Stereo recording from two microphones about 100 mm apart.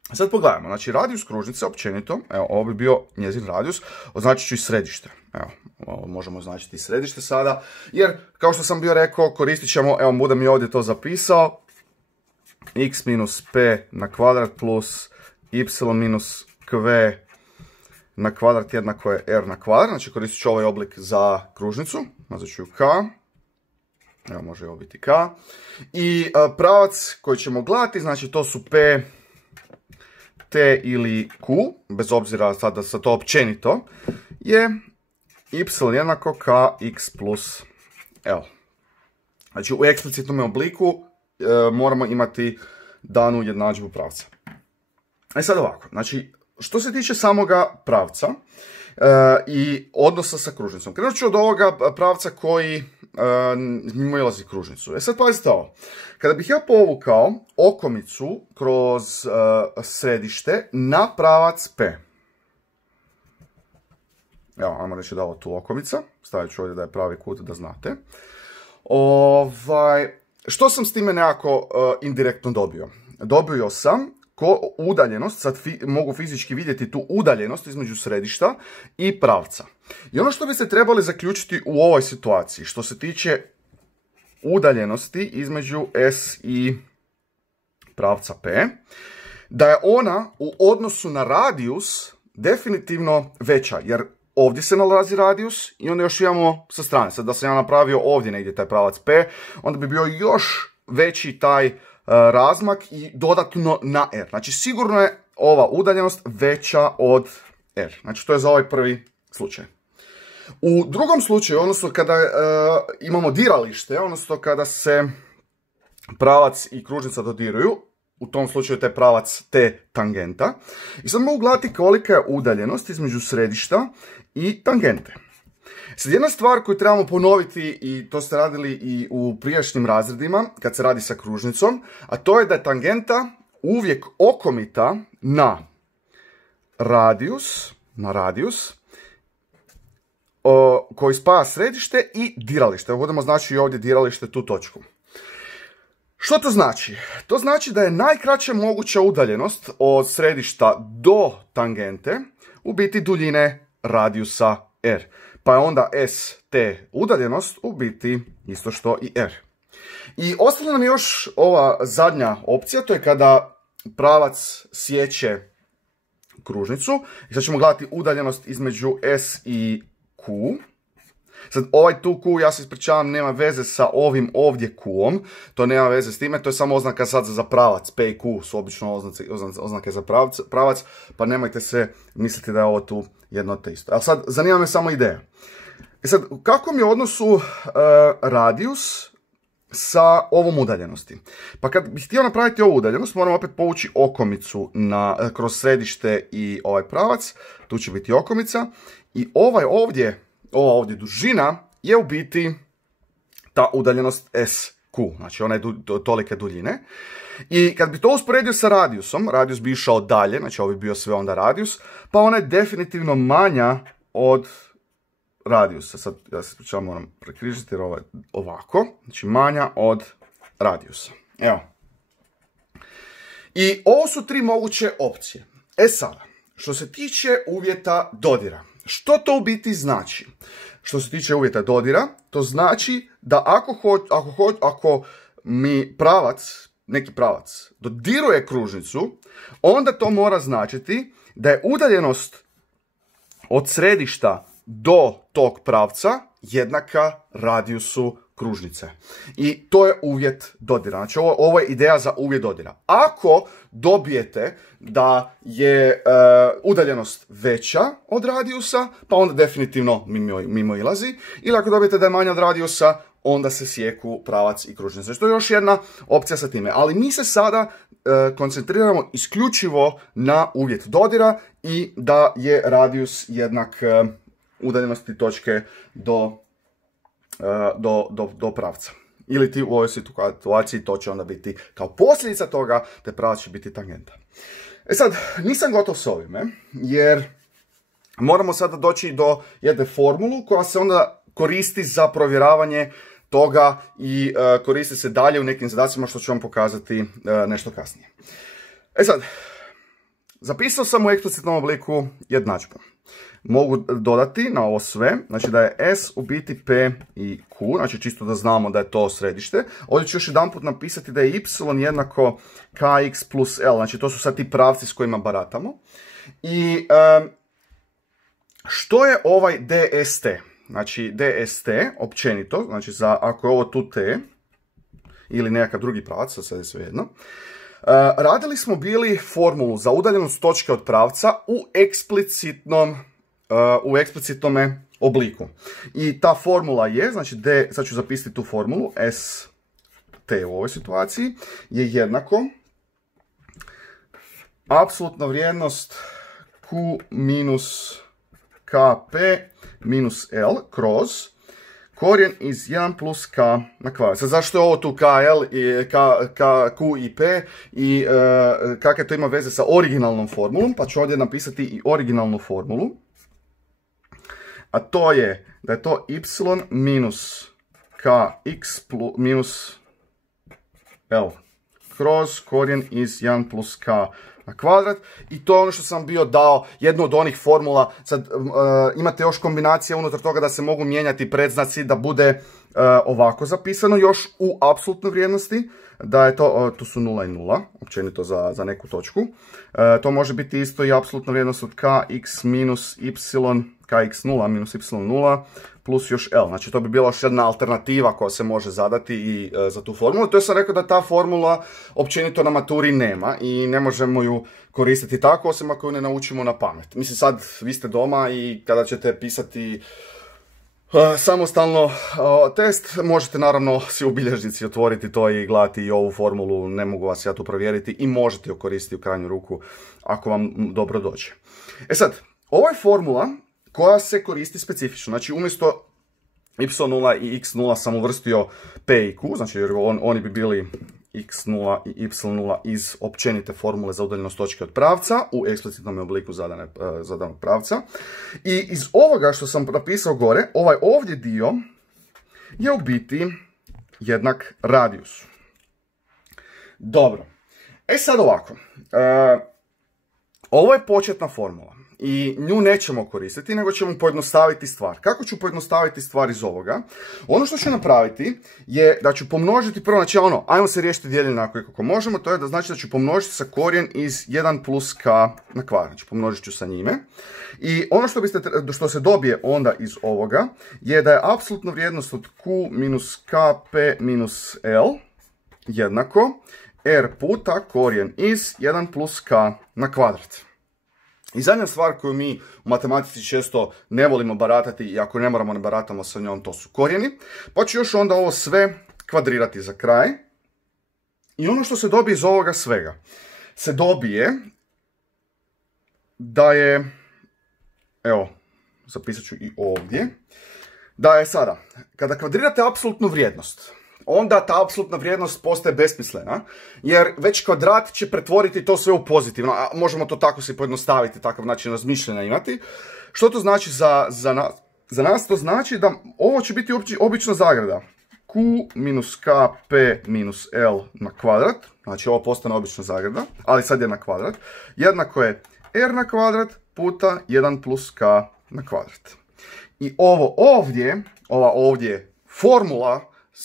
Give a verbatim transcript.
Sad pogledajmo, znači radijus kružnice općenito, evo ovo bi bio njezin radijus, označit ću i središte. Evo, možemo označiti središte sada, jer kao što sam bio rekao, koristit ćemo, evo budem i ovdje to zapisao, x minus p na kvadrat plus y minus kv na kvadrat jednako je r na kvadrat, znači koristit ću ovaj oblik za kružnicu, nazvat ću k, evo može ovo biti k, i pravac koji ćemo gledati, znači to su p, t ili q, bez obzira sada sa to općenito, je y jednako kx plus l. Znači u eksplicitnom obliku e, moramo imati danu jednadžbu pravca. E sad ovako, znači što se tiče samoga pravca e, i odnosa sa kružnicom, krenut ću od ovoga pravca koji e, njima ilazi kružnicu. E sad pazite ovo, kada bih ja povukao okomicu kroz e, središte na pravac p, evo, ajmo reći da je ovo tu okomica, stavit ću ovdje da je pravi kut da znate. Ovaj, što sam s time nekako uh, indirektno dobio? Dobio sam ko udaljenost, sad fi, mogu fizički vidjeti tu udaljenost između središta i pravca. I ono što biste trebali zaključiti u ovoj situaciji, što se tiče udaljenosti između S i pravca P, da je ona u odnosu na radijus definitivno veća, jer ovdje se nalazi radijus i onda još imamo sa strane. Sad da sam ja napravio ovdje negdje taj pravac P, onda bi bio još veći taj uh, razmak i dodatno na R. Znači sigurno je ova udaljenost veća od R. Znači to je za ovaj prvi slučaj. U drugom slučaju, odnosno kada uh, imamo diralište, odnosno kada se pravac i kružnica dodiruju, u tom slučaju taj pravac T tangenta. I sad mogu gledati kolika je udaljenost između središta i tangente. Sad jedna stvar koju trebamo ponoviti, i to ste radili i u prijašnjim razredima, kad se radi sa kružnicom, a to je da je tangenta uvijek okomita na radijus, na radijus, o, koji spaja središte i diralište. Budemo znači i ovdje diralište tu točku. Što to znači? To znači da je najkraća moguća udaljenost od središta do tangente u biti duljine radijusa R. Pa je onda S T udaljenost u biti isto što i R. I ostala nam još ova zadnja opcija, to je kada pravac siječe kružnicu. I sad ćemo gledati udaljenost između S i Q. Sad ovaj tu Q, ja se ispričavam, nema veze sa ovim ovdje Q-om, to nema veze s time, to je samo oznaka sad za pravac, P i Q su obično oznake, oznake za pravac, pravac, pa nemojte se misliti da je ovo tu jedno te isto. Ali sad zanima me samo ideja. I sad, u kakvom je odnosu uh, radijus sa ovom udaljenosti? Pa kad bih htio napraviti ovu udaljenost, moram opet povući okomicu na, kroz središte i ovaj pravac, tu će biti okomica, i ovaj ovdje, ova ovdje dužina je u biti ta udaljenost S Q, znači ona je du, tolike duljine. I kad bi to usporedio sa radijusom, radijus bi išao dalje, znači ovo bi bio sve onda radijus, pa ona je definitivno manja od radijusa. Sad ja se pričam, moram prekrižiti jer ovo je ovako, znači manja od radijusa. Evo. I ovo su tri moguće opcije. E sada, što se tiče uvjeta dodira, što to u biti znači? Što se tiče uvjeta dodira, to znači da ako, ho, ako, ho, ako mi pravac, neki pravac, dodiruje kružnicu, onda to mora značiti da je udaljenost od središta do tog pravca jednaka radijusu kružnice. I to je uvjet dodira. Znači ovo, ovo je ideja za uvjet dodira. Ako dobijete da je e, udaljenost veća od radijusa, pa onda definitivno mimo, mimo ilazi. Ili ako dobijete da je manja od radijusa, onda se sijeku pravac i kružnica. Znači to je još jedna opcija sa time. Ali mi se sada e, koncentriramo isključivo na uvjet dodira i da je radijus jednak e, udaljenosti točke do do, do, do pravca. Ili ti u ovoj situaciji to će onda biti kao posljedica toga te pravac će biti tangenta. E sad, nisam gotov s ovime, jer moramo sada doći do jedne formulu koja se onda koristi za provjeravanje toga i uh, koristi se dalje u nekim zadacima što ću vam pokazati uh, nešto kasnije. E sad, zapisao sam u eksplicitnom obliku jednadžbu. Mogu dodati na ovo sve, znači da je S u biti P i Q, znači čisto da znamo da je to središte. Ovdje ću još jedan put napisati da je Y jednako Kx plus L, znači to su sad ti pravci s kojima baratamo. I um, što je ovaj D S T? Znači D S T, općenito, znači za, ako je ovo tu T, ili nekakav drugi pravac, sad je svejedno. Uh, radili smo bili formulu za udaljenost točke od pravca u eksplicitnom, uh, u eksplicitnome obliku. I ta formula je, znači D, sad ću zapisati tu formulu, S T u ovoj situaciji, je jednako apsolutna vrijednost Q minus K P minus L kroz korijen iz jedan plus K na kvadrat. Sad zašto je ovo tu K L, i K, K, Q i P i uh, kakve to ima veze sa originalnom formulom, pa ću ovdje napisati i originalnu formulu. A to je da je to Y minus Kx plus, minus L kroz korijen iz jedan plus K na kvadrat. I to je ono što sam bio dao, jednu od onih formula. Sad uh, imate još kombinacije unutar toga da se mogu mijenjati predznaci, da bude uh, ovako zapisano još u apsolutnoj vrijednosti, da je to, uh, tu su nula i nula, općenito za, za neku točku. Uh, to može biti isto i apsolutna vrijednost od Kx minus Y, Kx nula minus Y nula plus još L. Znači to bi bila još jedna alternativa koja se može zadati i uh, za tu formulu. To je sam rekao da ta formula općenito na maturi nema i ne možemo ju koristiti tako, osim ako ju ne naučimo na pamet. Mislim sad, vi ste doma i kada ćete pisati uh, samostalno uh, test, možete naravno si u bilježnici otvoriti to i gledati i ovu formulu, ne mogu vas ja tu provjeriti i možete ju koristiti u krajnju ruku ako vam dobro dođe. E sad, ovo je formula koja se koristi specifično. Znači umjesto Y nula i X nula sam uvrstio P i Q, znači jer on, oni bi bili X nula i Y nula iz općenite formule za udaljenost točke od pravca u eksplicitnom obliku zadane, uh, zadanog pravca. I iz ovoga što sam napisao gore, ovaj ovdje dio je u biti jednak radijusu. Dobro. E sad ovako. Uh, ovo je početna formula. I nju nećemo koristiti, nego ćemo pojednostaviti stvar. Kako ću pojednostaviti stvar iz ovoga? Ono što ću napraviti je da ću pomnožiti prvo, znači ono, ajmo se riješiti dijeljenje ako kako možemo, to je da znači da ću pomnožiti sa korijen iz jedan plus K na kvadrat. Znači pomnožit ću sa njime. I ono što, biste, što se dobije onda iz ovoga je da je apsolutna vrijednost od Q minus K P minus L jednako R puta korijen iz jedan plus K na kvadrat. I zadnja stvar koju mi u matematici često ne volimo baratati i ako ne moramo ne baratamo sa njom, to su korijeni. Pa ću još onda ovo sve kvadrirati za kraj. I ono što se dobije iz ovoga svega se dobije da je, evo, zapisat ću i ovdje, da je sada, kada kvadrirate apsolutnu vrijednost, onda ta apsolutna vrijednost postaje besmislena, jer već kvadrat će pretvoriti to sve u pozitivno, a možemo to tako se pojednostaviti, takav način razmišljanja imati. Što to znači za, za, nas? za nas? To znači da ovo će biti obična zagrada. Q minus K P minus L na kvadrat, znači ovo postane obična zagrada, ali sad je na kvadrat, jednako je R na kvadrat puta jedan plus K na kvadrat. I ovo ovdje, ova ovdje formula,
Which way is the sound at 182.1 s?
30° left (ahead or behind).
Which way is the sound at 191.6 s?
15° left (ahead or behind).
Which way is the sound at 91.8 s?
35° left (ahead or behind).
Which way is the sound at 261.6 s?
30° left (ahead or behind).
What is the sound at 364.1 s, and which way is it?
Speech, 25° left (ahead or behind).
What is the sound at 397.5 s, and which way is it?
Speech, 55° left (ahead or behind).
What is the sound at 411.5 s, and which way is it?
Speech, centre (ahead or behind).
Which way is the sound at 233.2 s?
10° left (ahead or behind).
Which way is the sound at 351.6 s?
30° left (ahead or behind).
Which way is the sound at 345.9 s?
35° left (ahead or behind).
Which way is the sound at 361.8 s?
20° left (ahead or behind).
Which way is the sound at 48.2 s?
90° left.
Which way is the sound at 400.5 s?
20° right (ahead or behind).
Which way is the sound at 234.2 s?
75° left (ahead or behind).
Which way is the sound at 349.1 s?
50° left (ahead or behind).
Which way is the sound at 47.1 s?
5° left (ahead or behind).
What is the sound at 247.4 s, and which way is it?
Speech, 25° left (ahead or behind).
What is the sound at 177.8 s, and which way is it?
Speech, 50° left (ahead or behind).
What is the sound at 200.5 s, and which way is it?
Speech, 55° left (ahead or behind).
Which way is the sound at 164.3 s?
55° right (ahead or behind).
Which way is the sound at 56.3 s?
20° right (ahead or behind).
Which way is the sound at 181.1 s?
45° right (ahead or behind).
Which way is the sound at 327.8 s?
40° left (ahead or behind).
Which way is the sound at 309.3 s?
10° left (ahead or behind).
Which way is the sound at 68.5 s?
65° left (ahead or behind).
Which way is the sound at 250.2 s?
35° left (ahead or behind).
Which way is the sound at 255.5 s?
75° left (ahead or behind).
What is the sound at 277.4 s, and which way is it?
Speech, centre (ahead or behind).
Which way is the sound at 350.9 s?
60° left (ahead or behind).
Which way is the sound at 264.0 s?
50° left (ahead or behind).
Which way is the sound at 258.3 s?
Centre (ahead or behind).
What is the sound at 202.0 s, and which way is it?
Speech, 15° left (ahead or behind).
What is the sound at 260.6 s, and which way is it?
Speech, 30° right (ahead or behind).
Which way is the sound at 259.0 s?
15° left (ahead or behind).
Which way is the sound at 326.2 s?
65° left (ahead or behind).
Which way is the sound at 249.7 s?
65° left (ahead or behind).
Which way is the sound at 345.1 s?
55° left (ahead or behind).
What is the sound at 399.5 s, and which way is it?
Speech, 80° left.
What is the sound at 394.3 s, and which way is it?
Speech, 20° left (ahead or behind).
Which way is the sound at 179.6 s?
75° left (ahead or behind).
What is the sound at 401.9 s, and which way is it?
Speech, 85° left.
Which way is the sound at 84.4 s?
15° left (ahead or behind).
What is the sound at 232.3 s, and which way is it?
Speech, 55° left (ahead or behind).